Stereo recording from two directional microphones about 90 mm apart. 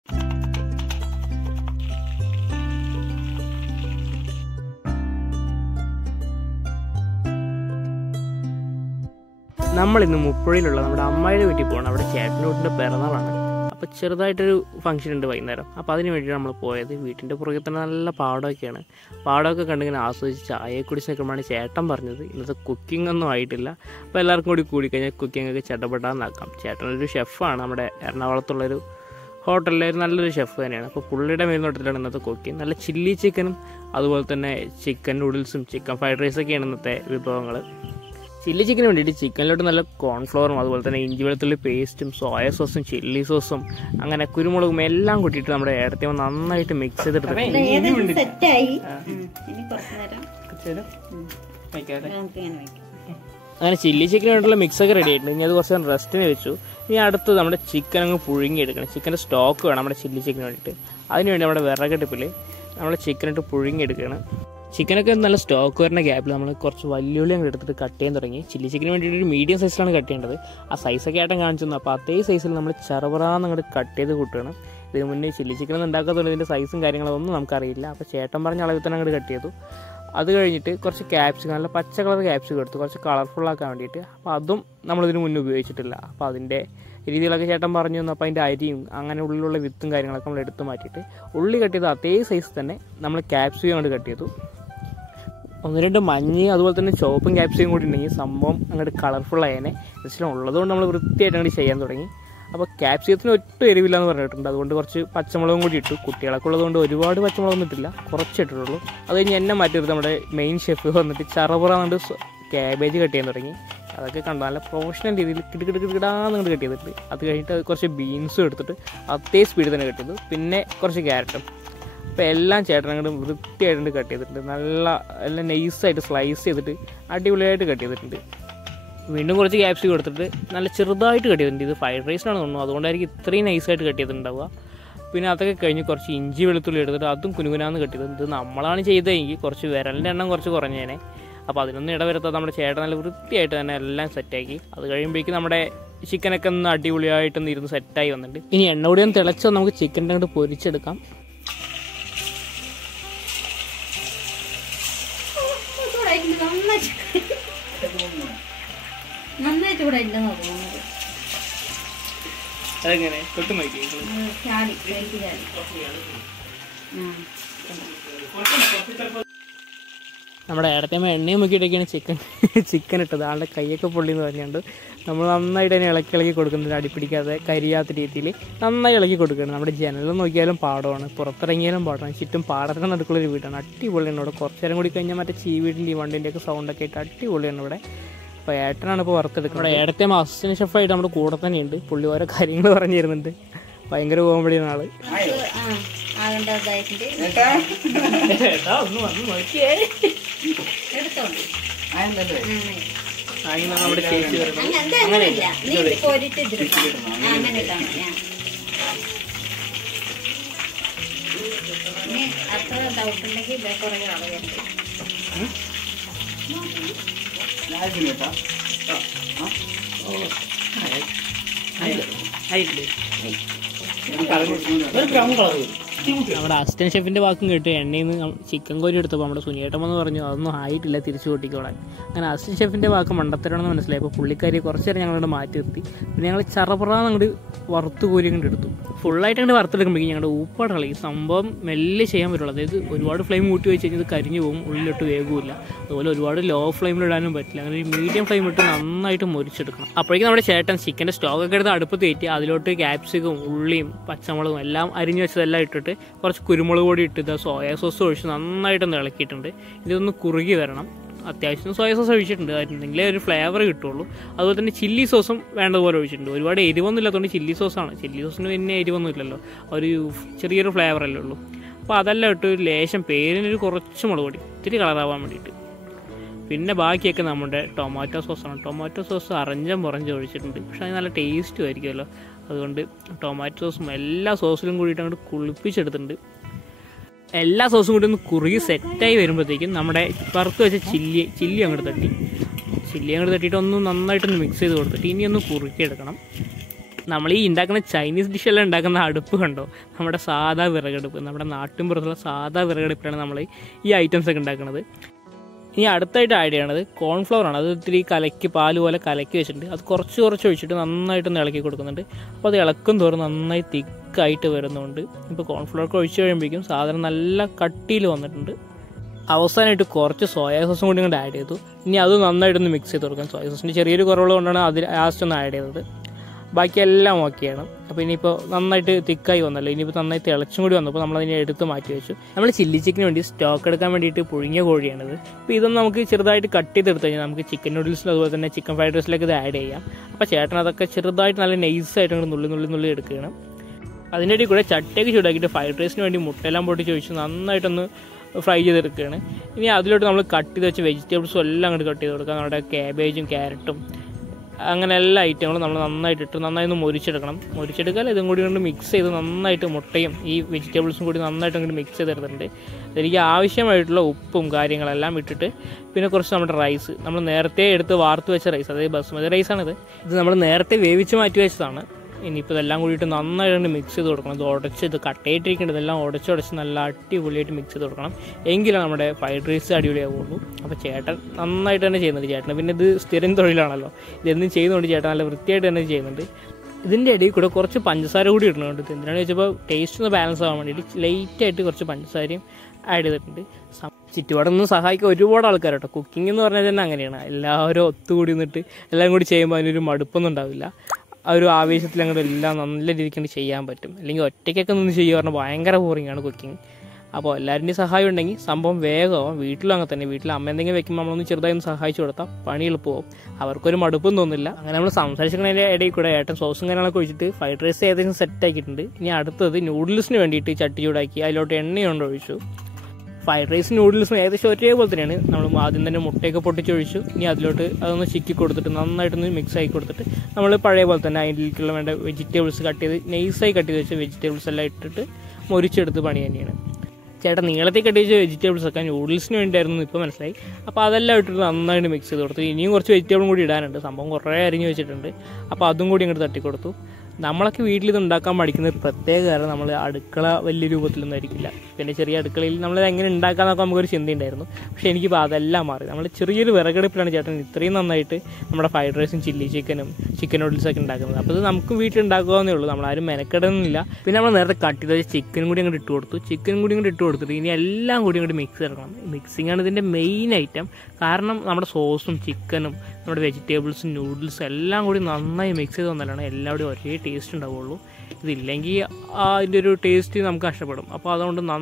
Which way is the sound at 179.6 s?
30° left (ahead or behind).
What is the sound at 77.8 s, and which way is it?
Speech, 30° left (ahead or behind).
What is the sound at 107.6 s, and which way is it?
Speech, 25° left (ahead or behind).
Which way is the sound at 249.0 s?
Centre (ahead or behind).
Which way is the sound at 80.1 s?
25° left (ahead or behind).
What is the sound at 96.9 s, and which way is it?
Speech, 25° left (ahead or behind).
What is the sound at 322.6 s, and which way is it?
A man's voice, centre (ahead or behind).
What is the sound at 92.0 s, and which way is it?
Speech, 25° left (ahead or behind).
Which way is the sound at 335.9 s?
20° left (ahead or behind).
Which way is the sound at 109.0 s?
25° left (ahead or behind).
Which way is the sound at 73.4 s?
25° left (ahead or behind).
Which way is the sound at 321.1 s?
20° left (ahead or behind).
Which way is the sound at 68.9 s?
90° left.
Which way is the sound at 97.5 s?
15° left (ahead or behind).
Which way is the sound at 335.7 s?
10° left (ahead or behind).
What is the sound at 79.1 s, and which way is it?
A man's voice, 35° left (ahead or behind).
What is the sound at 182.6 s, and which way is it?
Speech, 10° left (ahead or behind).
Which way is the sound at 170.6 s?
65° left (ahead or behind).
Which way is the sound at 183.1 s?
30° left (ahead or behind).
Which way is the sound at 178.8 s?
45° left (ahead or behind).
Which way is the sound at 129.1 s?
Centre (ahead or behind).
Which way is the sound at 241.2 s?
Centre (ahead or behind).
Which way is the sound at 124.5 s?
25° left (ahead or behind).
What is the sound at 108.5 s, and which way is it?
Speech, centre (ahead or behind).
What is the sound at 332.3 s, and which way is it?
Speech, 35° left (ahead or behind).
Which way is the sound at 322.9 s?
10° left (ahead or behind).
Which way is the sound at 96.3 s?
50° left (ahead or behind).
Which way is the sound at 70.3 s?
55° left (ahead or behind).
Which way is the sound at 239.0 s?
10° left (ahead or behind).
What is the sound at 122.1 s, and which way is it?
Speech, 25° left (ahead or behind).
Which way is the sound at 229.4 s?
65° left (ahead or behind).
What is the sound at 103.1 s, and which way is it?
Speech, 20° left (ahead or behind).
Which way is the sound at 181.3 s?
25° left (ahead or behind).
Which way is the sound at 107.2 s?
5° left (ahead or behind).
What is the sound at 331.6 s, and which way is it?
Speech, 10° left (ahead or behind).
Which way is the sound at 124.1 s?
5° left (ahead or behind).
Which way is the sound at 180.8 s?
Centre (ahead or behind).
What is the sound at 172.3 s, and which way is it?
Speech, 25° left (ahead or behind).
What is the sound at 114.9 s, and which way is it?
Speech, 15° left (ahead or behind).